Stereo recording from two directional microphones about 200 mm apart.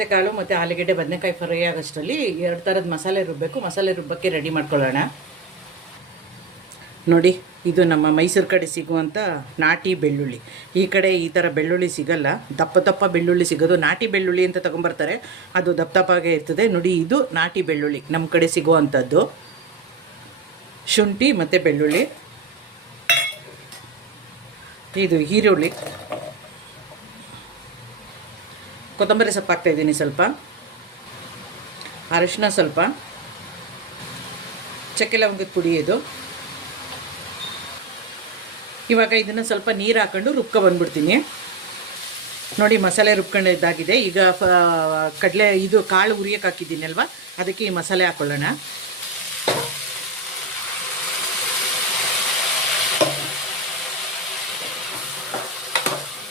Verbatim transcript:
ಕಾಳು ಮತ್ತು ಆಲೂಗೆಡ್ಡೆ ಬದನೆಕಾಯಿ ಫ್ರೈ ಆಗೋಷ್ಟರಲ್ಲಿ ಎರಡು ಥರದ ಮಸಾಲೆ ರುಬ್ಬಬೇಕು. ಮಸಾಲೆ ರುಬ್ಬಕ್ಕೆ ರೆಡಿ ಮಾಡ್ಕೊಳ್ಳೋಣ. ನೋಡಿ, ಇದು ನಮ್ಮ ಮೈಸೂರು ಕಡೆ ಸಿಗುವಂಥ ನಾಟಿ ಬೆಳ್ಳುಳ್ಳಿ. ಈ ಕಡೆ ಈ ಥರ ಬೆಳ್ಳುಳ್ಳಿ ಸಿಗಲ್ಲ, ದಪ್ಪ ದಪ್ಪ ಬೆಳ್ಳುಳ್ಳಿ ಸಿಗೋದು. ನಾಟಿ ಬೆಳ್ಳುಳ್ಳಿ ಅಂತ ತೊಗೊಂಬರ್ತಾರೆ, ಅದು ದಪ್ಪ ದಪ್ಪಾಗೆ ಇರ್ತದೆ. ನೋಡಿ, ಇದು ನಾಟಿ ಬೆಳ್ಳುಳ್ಳಿ ನಮ್ಮ ಕಡೆ ಸಿಗುವಂಥದ್ದು. ಶುಂಠಿ ಮತ್ತು ಬೆಳ್ಳುಳ್ಳಿ, ಇದು ಈರುಳ್ಳಿ, ಕೊತ್ತಂಬರಿ ಸೊಪ್ಪು ಹಾಕ್ತಾಯಿದ್ದೀನಿ ಸ್ವಲ್ಪ, ಅರಿಶಿನ ಸ್ವಲ್ಪ, ಚಕ್ಕೆ ಲವಂಗದ ಪುಡಿ ಇದು. ಇವಾಗ ಇದನ್ನು ಸ್ವಲ್ಪ ನೀರು ಹಾಕೊಂಡು ರುಬ್ಕೊ ಬಂದ್ಬಿಡ್ತೀನಿ. ನೋಡಿ, ಮಸಾಲೆ ರುಬ್ಕೊಂಡಿದ್ದಾಗಿದೆ. ಈಗ ಕಡಲೆ ಇದು ಕಾಳು ಉರಿಯೋಕೆ ಹಾಕಿದ್ದೀನಿ ಅಲ್ವಾ, ಅದಕ್ಕೆ ಈ ಮಸಾಲೆ ಹಾಕ್ಕೊಳ್ಳೋಣ.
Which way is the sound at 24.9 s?
65° right (ahead or behind).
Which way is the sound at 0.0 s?
45° right (ahead or behind).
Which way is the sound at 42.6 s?
65° right (ahead or behind).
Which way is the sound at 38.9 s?
65° right (ahead or behind).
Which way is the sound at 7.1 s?
65° right (ahead or behind).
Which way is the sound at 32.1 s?
65° right (ahead or behind).